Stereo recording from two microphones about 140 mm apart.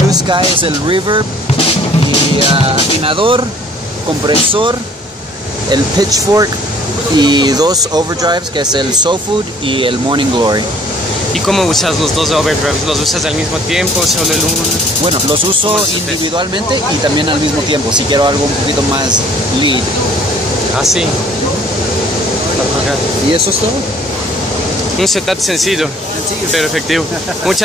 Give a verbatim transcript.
Blue Sky es el reverb y uh, afinador, compresor, el Pitchfork y dos overdrives que es el Soul Food y el Morning Glory. ¿Y cómo usas los dos overdrives? ¿Los usas al mismo tiempo? ¿Solo el uno? Bueno, los uso individualmente y también al mismo tiempo, si quiero algo un poquito más lead. Ah, sí. ¿Y eso es todo? Un setup sencillo, sencillo. Pero efectivo. Muchas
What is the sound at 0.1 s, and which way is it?
Speech, 30° right (ahead or behind).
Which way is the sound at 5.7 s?
25° right (ahead or behind).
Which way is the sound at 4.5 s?
40° right (ahead or behind).